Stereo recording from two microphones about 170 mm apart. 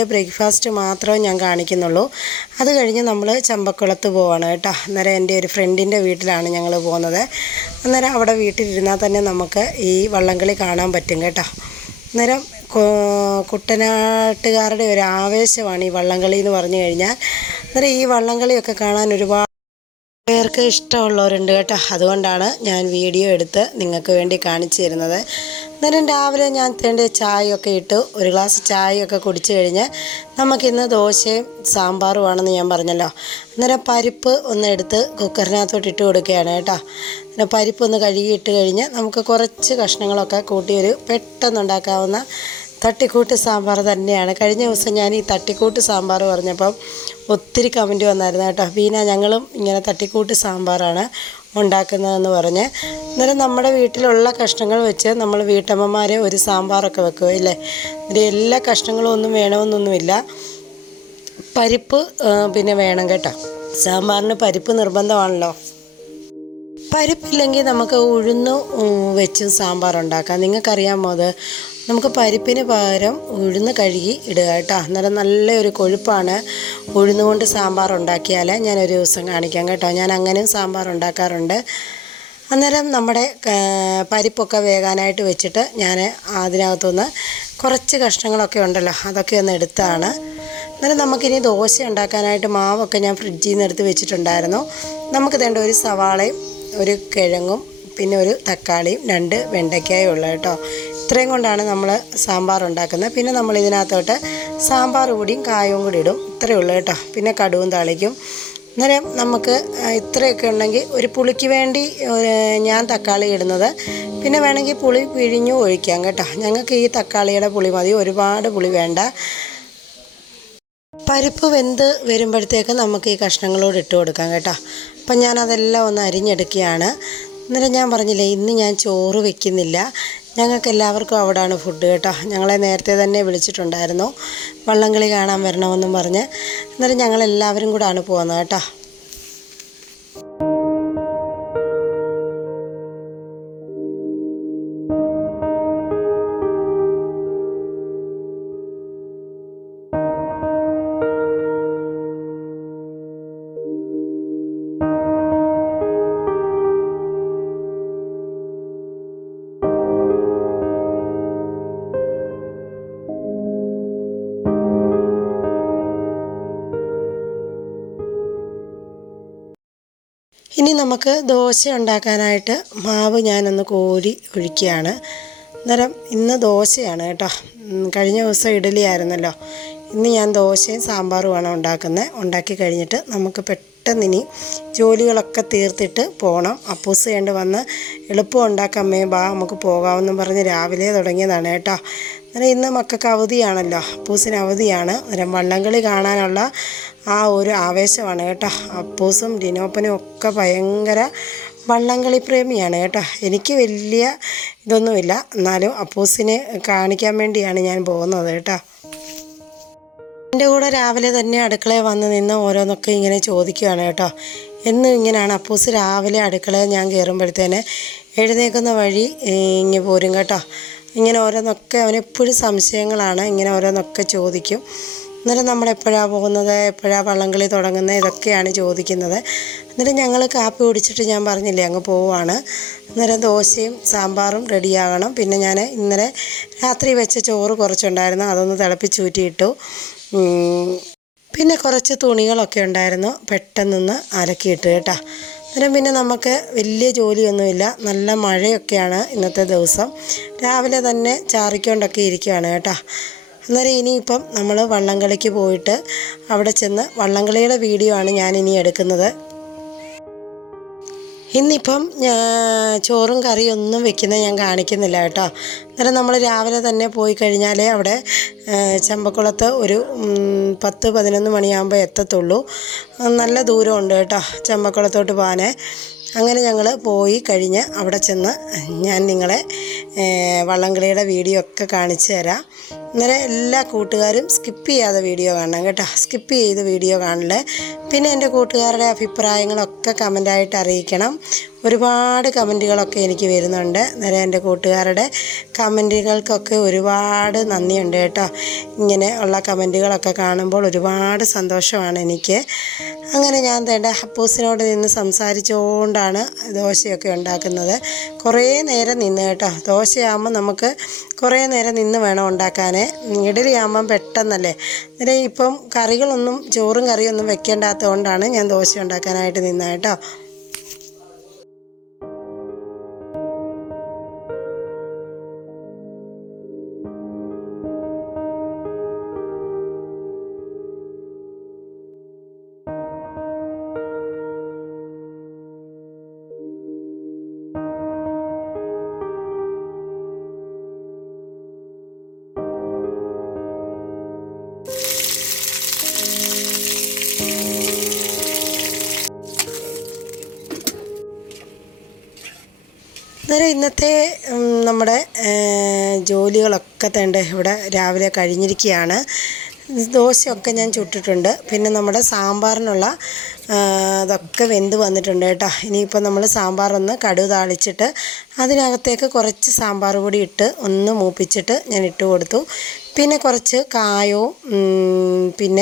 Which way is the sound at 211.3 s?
35° left (ahead or behind).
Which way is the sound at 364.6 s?
25° left (ahead or behind).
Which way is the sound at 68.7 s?
15° left (ahead or behind).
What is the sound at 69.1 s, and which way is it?
A woman's voice, 30° left (ahead or behind).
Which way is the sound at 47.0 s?
25° left (ahead or behind).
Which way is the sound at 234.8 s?
30° left (ahead or behind).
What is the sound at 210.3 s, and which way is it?
Speech, 40° left (ahead or behind).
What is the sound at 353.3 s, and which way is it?
Speech, 40° left (ahead or behind).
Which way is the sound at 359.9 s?
20° left (ahead or behind).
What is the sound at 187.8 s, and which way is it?
A woman's voice, 20° left (ahead or behind).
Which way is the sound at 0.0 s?
30° left (ahead or behind).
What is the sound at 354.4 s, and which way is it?
A woman's voice, 20° left (ahead or behind).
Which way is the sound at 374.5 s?
10° left (ahead or behind).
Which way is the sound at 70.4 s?
30° left (ahead or behind).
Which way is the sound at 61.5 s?
35° left (ahead or behind).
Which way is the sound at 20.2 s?
45° left (ahead or behind).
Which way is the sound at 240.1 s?
10° left (ahead or behind).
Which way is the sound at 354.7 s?
30° left (ahead or behind).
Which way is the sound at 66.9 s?
40° left (ahead or behind).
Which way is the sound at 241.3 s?
40° left (ahead or behind).